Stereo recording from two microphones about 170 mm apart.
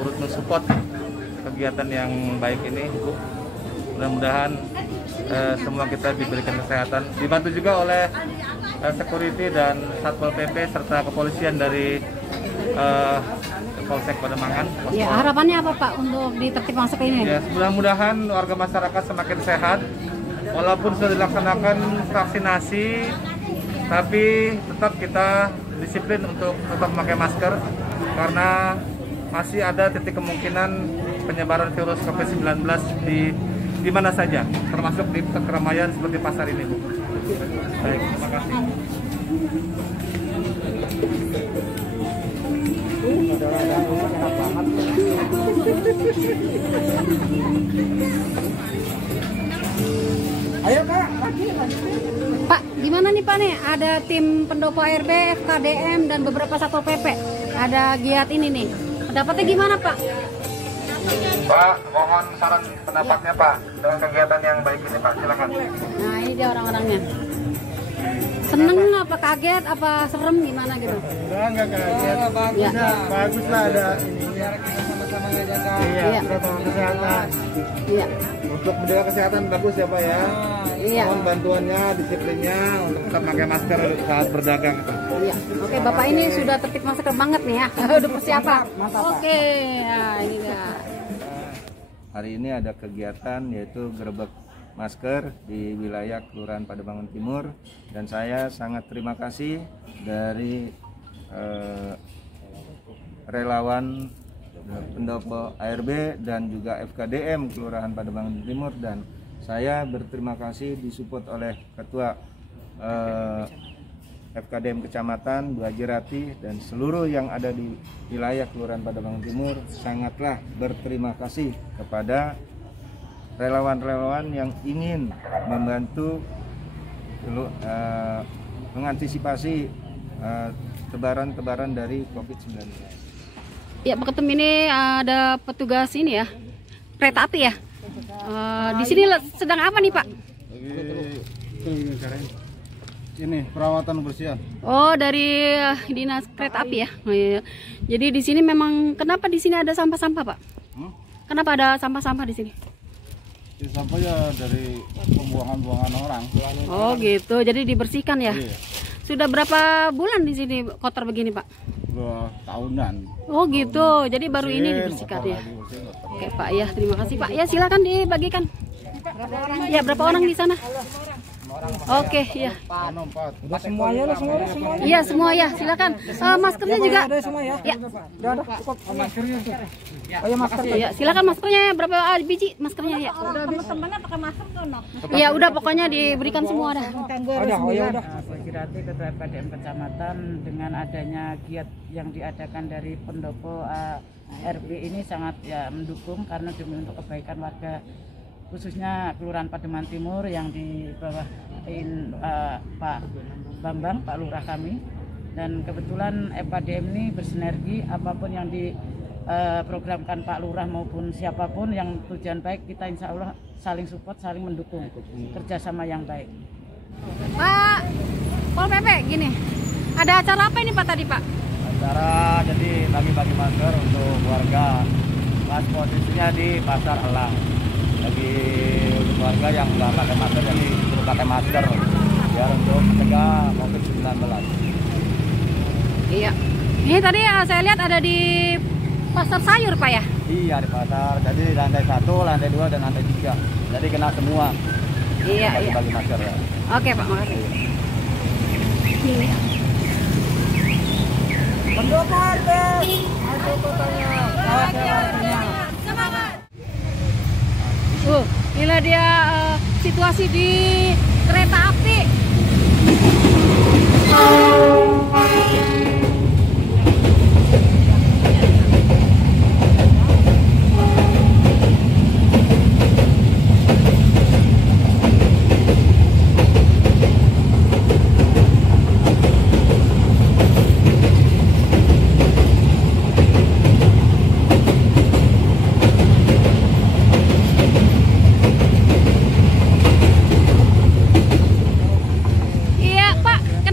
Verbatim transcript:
turut mensupport kegiatan yang baik ini, Bu. Mudah-mudahan eh, semua kita diberikan kesehatan, dibantu juga oleh eh, security dan Satpol P P serta kepolisian dari eh, Polsek Pademangan. Ya, harapannya apa Pak untuk di tertib masuk ini? Ya, mudah-mudahan warga masyarakat semakin sehat. Walaupun sudah dilaksanakan vaksinasi, tapi tetap kita disiplin untuk tetap memakai masker karena masih ada titik kemungkinan penyebaran virus COVID sembilan belas di di mana saja, termasuk di keramaian seperti pasar ini, Bu. Baik, terima kasih. Ayo Kak, lagi, lagi. Pak, gimana nih Pak nih? Ada tim pendopo A R B, F K D M dan beberapa Satpol P P. Ada giat ini nih. Pendapatnya gimana Pak? Pak, mohon saran pendapatnya ya, Pak dengan kegiatan yang baik ini Pak, silakan. Nah ini dia orang-orangnya. Seneng apa kaget apa serem gimana gitu? Enggak, enggak kaget. Oh, bagus, ya. Bagus lah ada ini biar kita sama-sama ngejaga iya, protokol kesehatan. Iya. Untuk menjaga kesehatan bagus ya Pak ya. Oh, iya. Mohon bantuannya, disiplinnya untuk tetap pakai masker saat berdagang. Iya. Oke, Bapak ini sudah tertib masker banget nih ya. Udah persiapan. Oke, nah ini dia. Hari ini ada kegiatan yaitu gerebek masker di wilayah Kelurahan Pademangan Timur, dan saya sangat terima kasih dari eh, relawan pendopo A R B dan juga F K D M Kelurahan Pademangan Timur, dan saya berterima kasih disupport oleh Ketua eh, F K D M Kecamatan Bu Haji Rati dan seluruh yang ada di wilayah Kelurahan Pademangan Timur. Sangatlah berterima kasih kepada relawan-relawan yang ingin membantu uh, mengantisipasi tebaran-tebaran uh, dari COVID sembilan belas. Ya, Pak Ketum, ini ada petugas ini ya, kereta api ya. Uh, di sini sedang apa nih Pak? Ini perawatan kebersihan. Oh, dari uh, dinas kereta api ya. Oh, iya. Jadi di sini memang kenapa di sini ada sampah-sampah Pak? Hmm? Kenapa ada sampah-sampah di sini? Ya, sampah ya dari pembuangan-buangan orang. Oh gitu, jadi dibersihkan ya. Iya. Sudah berapa bulan di sini kotor begini Pak? Dua tahunan. Oh gitu, jadi baru bersihin, ini dibersihkan ya. Bersihin, Oke Pak ya, terima kasih Pak. Ya silakan dibagikan. Berapa orang? Ya berapa orang di sana? Oke ya. Udah semuanya lah semua semua. Iya semua ya, silakan. Uh, maskernya juga. Ada semua ya. Ya. Udah ada cukup maskernya tuh. Oh ya masker. Ya, silakan maskernya berapa biji maskernya ya. Teman-temannya pakai masker tuh, Nok. Iya, udah pokoknya diberikan semua dah. Ada, oh ya udah. Bu Haji Rati, Ketua F K D M Kecamatan, dengan adanya giat yang diadakan dari pendopo R B ini sangat ya mendukung karena demi untuk kebaikan warga, khususnya Kelurahan Pademangan Timur yang di bawah in, uh, Pak Bambang, Pak Lurah kami. Dan kebetulan F K D M ini bersinergi, apapun yang diprogramkan uh, Pak Lurah maupun siapapun yang tujuan baik, kita insya Allah saling support, saling mendukung, kerjasama yang baik. Pak Pol P P, gini, ada acara apa ini Pak tadi Pak? Acara jadi bagi-bagi masker untuk warga, pas posisinya di Pasar Elang. Bagi warga yang nggak pakai masker, jadi perlu pakai masker biar untuk mencegah COVID sembilan belas. Iya, ini tadi saya lihat ada di pasar sayur Pak ya? Iya, di pasar, jadi di lantai satu, lantai dua, dan lantai tiga, jadi kena semua. Iya, bagi, iya. Bagi masker ya. Oke Pak, makasih. Iya. Pendopo R B, ayo kotanya, semangat. Uh, inilah dia uh, situasi di kereta api.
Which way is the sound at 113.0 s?
5° left (ahead or behind).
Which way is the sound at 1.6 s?
10° left (ahead or behind).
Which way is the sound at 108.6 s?
20° right (ahead or behind).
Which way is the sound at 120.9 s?
35° left (ahead or behind).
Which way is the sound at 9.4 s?
15° left (ahead or behind).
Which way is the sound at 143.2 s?
10° left (ahead or behind).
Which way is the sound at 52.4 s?
20° right (ahead or behind).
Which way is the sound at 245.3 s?
10° left (ahead or behind).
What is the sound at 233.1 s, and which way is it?
Speech, 25° left (ahead or behind).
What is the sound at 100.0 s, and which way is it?
Speech, 20° left (ahead or behind).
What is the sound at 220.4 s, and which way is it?
Speech, centre (ahead or behind).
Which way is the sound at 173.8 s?
40° right (ahead or behind).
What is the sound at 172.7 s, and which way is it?
Speech, 20° left (ahead or behind).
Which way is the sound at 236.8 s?
10° left (ahead or behind).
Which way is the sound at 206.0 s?
Centre (ahead or behind).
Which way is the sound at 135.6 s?
Centre (ahead or behind).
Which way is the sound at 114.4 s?
10° left (ahead or behind).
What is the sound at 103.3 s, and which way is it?
Speech, 10° right (ahead or behind).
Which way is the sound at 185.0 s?
20° left (ahead or behind).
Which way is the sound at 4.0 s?
10° left (ahead or behind).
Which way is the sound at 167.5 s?
15° left (ahead or behind).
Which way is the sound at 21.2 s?
5° left (ahead or behind).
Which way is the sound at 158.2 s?
10° left (ahead or behind).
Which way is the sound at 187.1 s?
40° right (ahead or behind).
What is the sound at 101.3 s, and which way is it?
Sheep, 20° left (ahead or behind).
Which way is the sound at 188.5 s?
5° right (ahead or behind).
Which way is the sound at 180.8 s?
10° left (ahead or behind).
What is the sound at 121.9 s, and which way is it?
Speech, 5° left (ahead or behind).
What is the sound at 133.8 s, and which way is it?
Speech, centre (ahead or behind).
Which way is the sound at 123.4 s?
5° left (ahead or behind).